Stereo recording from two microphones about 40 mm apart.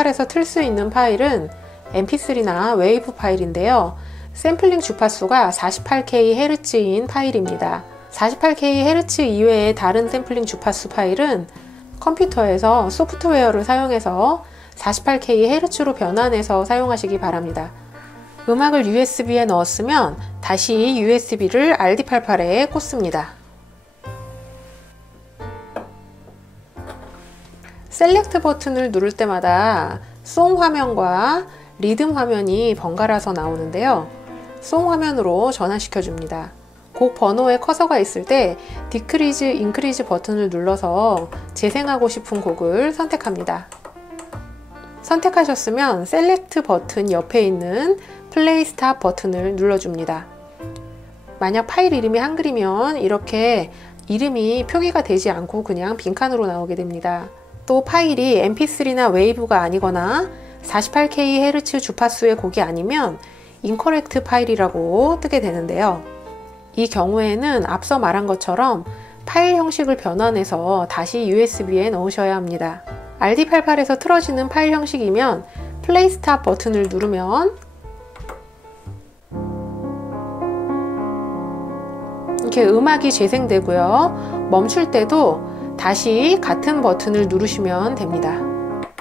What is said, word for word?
에서 틀 수 있는 파일은 엠피 쓰리나 웨이브 파일인데요. 샘플링 주파수가 사십팔 키헤르츠인 파일입니다. 사십팔 키헤르츠 이외의 다른 샘플링 주파수 파일은 컴퓨터에서 소프트웨어를 사용해서 사십팔 키헤르츠로 변환해서 사용하시기 바랍니다. 음악을 유에스비에 넣었으면 다시 유에스비를 알 디 팔십팔에 꽂습니다. 셀렉트 버튼을 누를 때마다 송 화면과 리듬 화면이 번갈아서 나오는데요. 송 화면으로 전환시켜 줍니다. 곡 번호에 커서가 있을 때 디크리즈, 인크리즈 버튼을 눌러서 재생하고 싶은 곡을 선택합니다. 선택하셨으면 셀렉트 버튼 옆에 있는 플레이 스탑 버튼을 눌러줍니다. 만약 파일 이름이 한글이면 이렇게 이름이 표기가 되지 않고 그냥 빈칸으로 나오게 됩니다. 또 파일이 엠피 쓰리나 웨이브가 아니거나 사십팔 키헤르츠 주파수의 곡이 아니면 인커렉트 파일이라고 뜨게 되는데요. 이 경우에는 앞서 말한 것처럼 파일 형식을 변환해서 다시 유에스비에 넣으셔야 합니다. 알 디 팔십팔에서 틀어지는 파일 형식이면 플레이 스탑 버튼을 누르면 이렇게 음악이 재생되고요. 멈출 때도 다시 같은 버튼을 누르시면 됩니다.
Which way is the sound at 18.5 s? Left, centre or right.
Right.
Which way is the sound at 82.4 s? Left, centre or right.
Right.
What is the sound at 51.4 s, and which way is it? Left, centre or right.
A woman's voice, centre.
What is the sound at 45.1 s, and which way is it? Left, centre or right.
A woman's voice, centre.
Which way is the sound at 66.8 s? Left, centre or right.
Right.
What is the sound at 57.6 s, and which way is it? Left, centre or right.
A woman's voice, right.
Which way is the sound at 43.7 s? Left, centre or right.
Centre.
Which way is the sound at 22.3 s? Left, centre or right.
Centre.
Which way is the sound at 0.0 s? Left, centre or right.
Centre.